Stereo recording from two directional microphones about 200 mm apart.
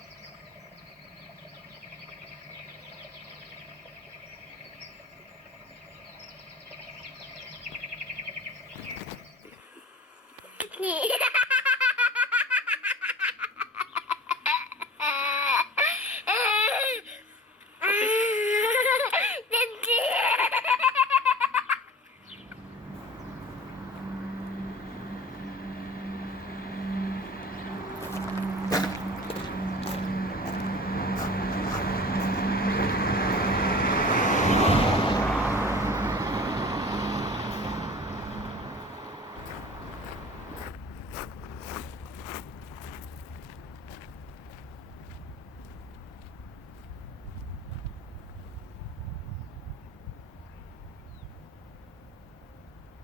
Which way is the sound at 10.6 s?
5° right (ahead or behind).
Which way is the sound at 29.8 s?
50° left (ahead or behind).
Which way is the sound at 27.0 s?
45° left (ahead or behind).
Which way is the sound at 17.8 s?
10° right (ahead or behind).